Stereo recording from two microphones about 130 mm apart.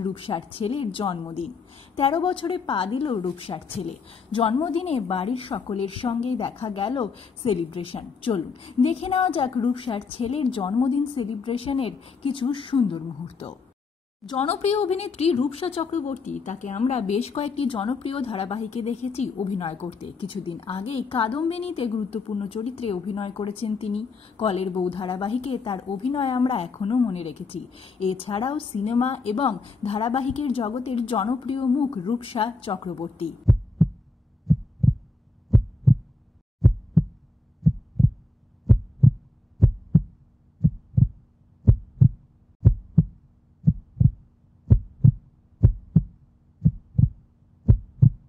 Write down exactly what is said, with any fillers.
রূপসার ছেলের জন্মদিন। তেরো বছরে পা দিল রূপসার ছেলে। জন্মদিনে বাড়ির সকলের সঙ্গেই দেখা গেল সেলিব্রেশন। চলুন দেখে নেওয়া যাক রূপসার ছেলের জন্মদিন সেলিব্রেশনের কিছু সুন্দর মুহূর্ত। জনপ্রিয় অভিনেত্রী রূপসা চক্রবর্তী, তাকে আমরা বেশ কয়েকটি জনপ্রিয় ধারাবাহিকে দেখেছি অভিনয় করতে। কিছুদিন আগেই কাদম্বিনীতে গুরুত্বপূর্ণ চরিত্রে অভিনয় করেছেন তিনি। কলের বউ ধারাবাহিকে তার অভিনয় আমরা এখনও মনে রেখেছি। এছাড়াও সিনেমা এবং ধারাবাহিকের জগতের জনপ্রিয় মুখ রূপসা চক্রবর্তী।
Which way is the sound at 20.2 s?
40° left (ahead or behind).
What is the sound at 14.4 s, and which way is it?
A woman's voice, 55° left (ahead or behind).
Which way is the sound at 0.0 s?
40° left (ahead or behind).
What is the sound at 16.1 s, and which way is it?
A woman's voice, 70° left (ahead or behind).